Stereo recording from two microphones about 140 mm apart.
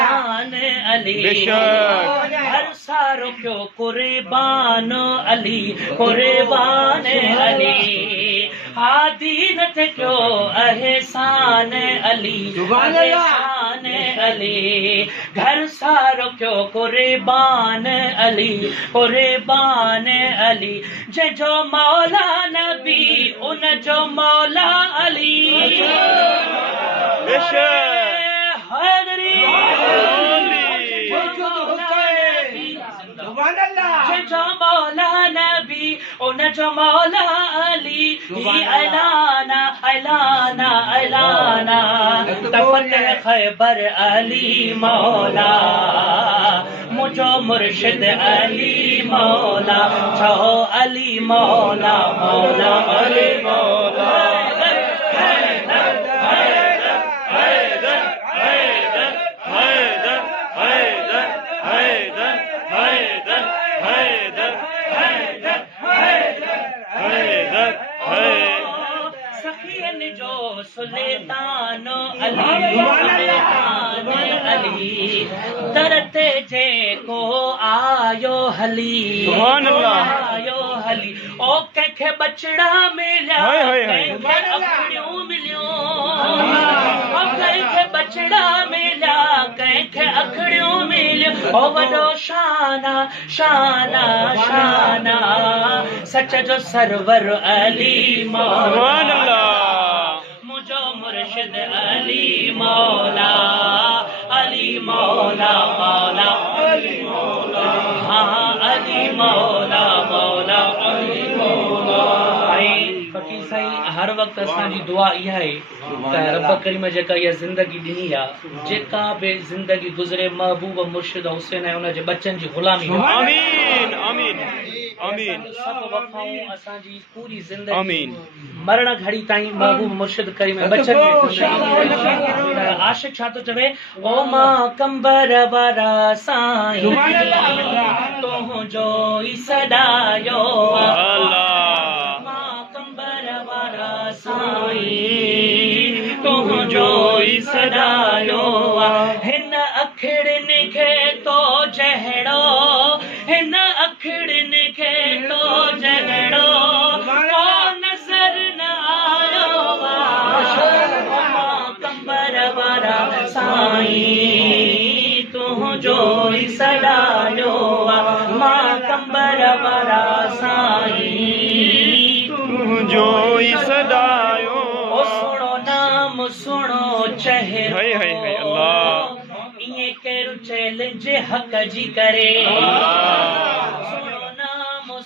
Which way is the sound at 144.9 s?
Centre (ahead or behind).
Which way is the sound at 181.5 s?
30° left (ahead or behind).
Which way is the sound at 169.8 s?
Centre (ahead or behind).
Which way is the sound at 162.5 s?
Centre (ahead or behind).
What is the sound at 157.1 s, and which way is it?
Male singing, 60° right (ahead or behind).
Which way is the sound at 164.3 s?
25° left (ahead or behind).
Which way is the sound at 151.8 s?
5° left (ahead or behind).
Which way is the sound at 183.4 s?
Centre (ahead or behind).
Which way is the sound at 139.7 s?
5° left (ahead or behind).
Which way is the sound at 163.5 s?
Centre (ahead or behind).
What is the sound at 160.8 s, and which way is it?
Chatter, centre (ahead or behind).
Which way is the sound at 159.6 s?
Centre (ahead or behind).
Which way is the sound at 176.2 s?
Centre (ahead or behind).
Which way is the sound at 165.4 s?
Centre (ahead or behind).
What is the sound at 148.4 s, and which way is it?
Chant, centre (ahead or behind).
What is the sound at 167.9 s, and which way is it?
Chant, centre (ahead or behind).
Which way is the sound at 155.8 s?
Centre (ahead or behind).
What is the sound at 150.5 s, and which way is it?
Music, 15° left (ahead or behind).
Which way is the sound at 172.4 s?
Centre (ahead or behind).